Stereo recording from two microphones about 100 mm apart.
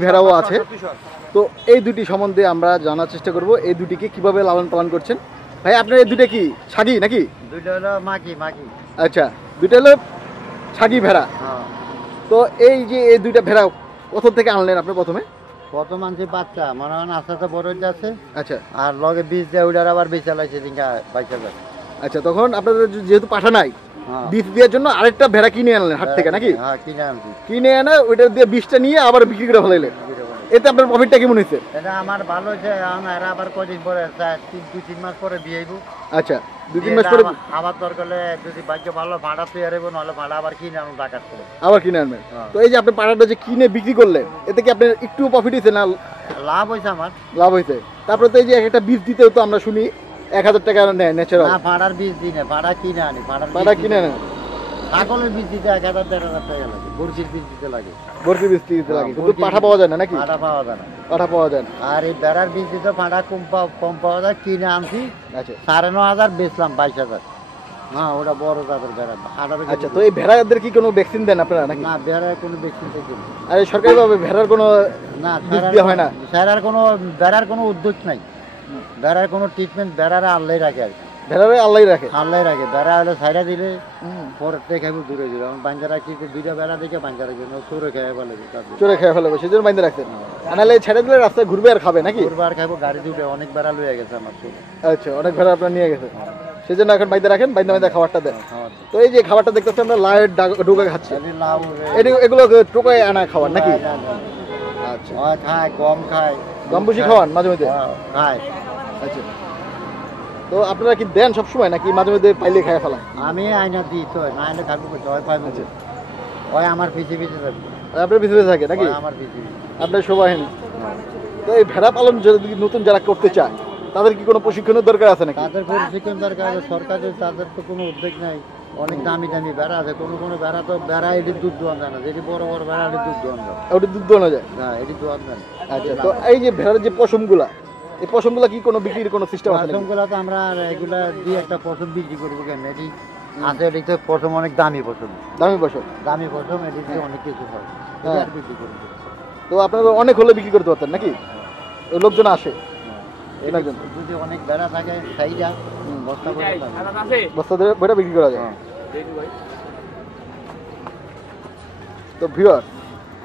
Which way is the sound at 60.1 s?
55° right (ahead or behind).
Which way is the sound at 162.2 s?
5° left (ahead or behind).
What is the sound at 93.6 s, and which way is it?
Speech, 60° right (ahead or behind).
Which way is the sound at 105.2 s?
55° right (ahead or behind).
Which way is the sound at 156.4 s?
35° left (ahead or behind).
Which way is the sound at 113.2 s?
60° right (ahead or behind).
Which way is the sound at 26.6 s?
45° right (ahead or behind).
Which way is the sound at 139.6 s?
55° right (ahead or behind).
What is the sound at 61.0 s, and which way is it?
Speech, 5° left (ahead or behind).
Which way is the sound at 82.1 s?
55° right (ahead or behind).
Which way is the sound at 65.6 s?
60° right (ahead or behind).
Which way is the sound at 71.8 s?
55° right (ahead or behind).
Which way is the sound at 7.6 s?
10° right (ahead or behind).